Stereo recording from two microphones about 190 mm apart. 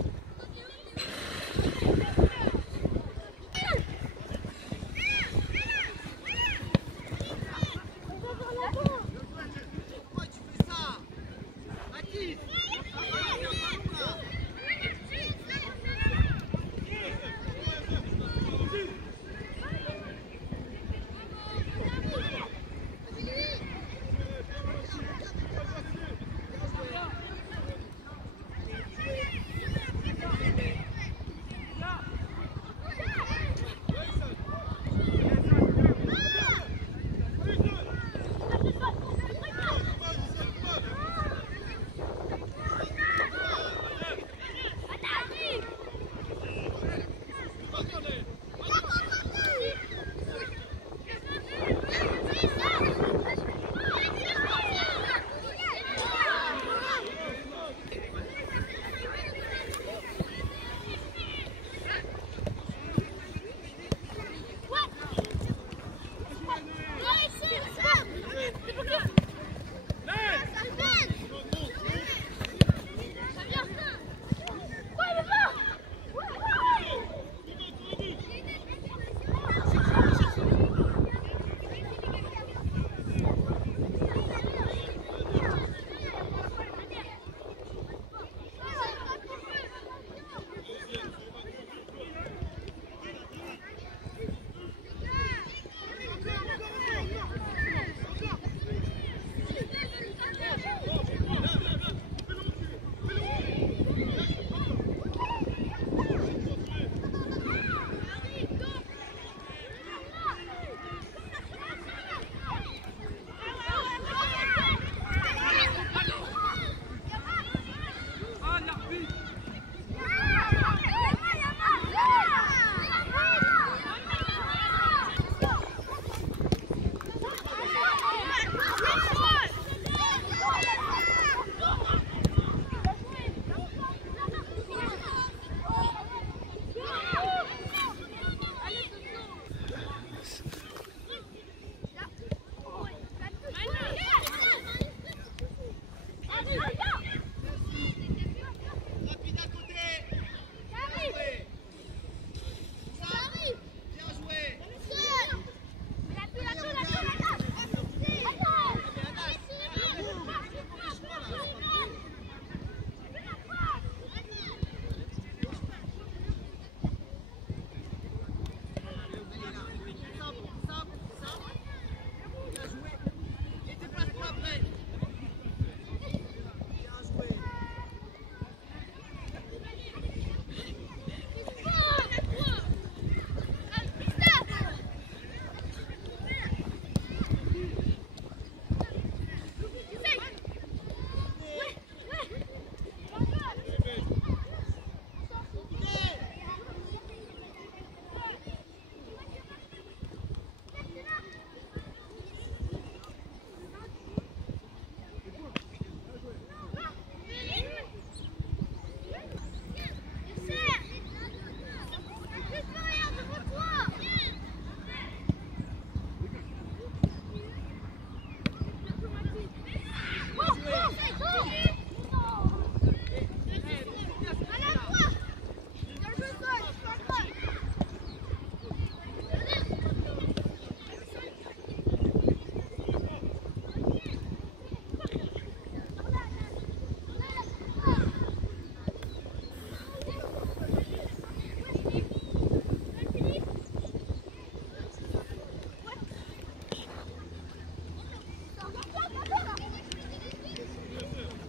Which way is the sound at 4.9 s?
60° right (ahead or behind).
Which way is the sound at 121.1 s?
10° left (ahead or behind).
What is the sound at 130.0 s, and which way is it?
Run, 45° right (ahead or behind).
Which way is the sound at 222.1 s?
25° right (ahead or behind).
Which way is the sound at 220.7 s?
15° right (ahead or behind).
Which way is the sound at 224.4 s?
15° right (ahead or behind).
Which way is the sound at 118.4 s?
15° right (ahead or behind).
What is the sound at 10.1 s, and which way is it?
Basketball bounce, 10° left (ahead or behind).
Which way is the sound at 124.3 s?
20° left (ahead or behind).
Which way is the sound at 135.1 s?
30° right (ahead or behind).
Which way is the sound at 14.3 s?
55° left (ahead or behind).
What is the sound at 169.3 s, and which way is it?
Vehicle, 5° left (ahead or behind).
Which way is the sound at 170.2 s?
10° left (ahead or behind).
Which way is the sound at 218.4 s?
5° right (ahead or behind).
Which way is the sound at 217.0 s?
30° right (ahead or behind).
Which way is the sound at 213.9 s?
35° right (ahead or behind).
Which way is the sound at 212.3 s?
10° left (ahead or behind).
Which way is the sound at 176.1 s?
20° right (ahead or behind).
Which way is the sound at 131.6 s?
25° right (ahead or behind).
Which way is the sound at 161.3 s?
20° left (ahead or behind).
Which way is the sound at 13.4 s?
10° right (ahead or behind).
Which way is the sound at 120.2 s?
10° right (ahead or behind).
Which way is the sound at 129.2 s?
Centre (ahead or behind).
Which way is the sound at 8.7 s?
25° left (ahead or behind).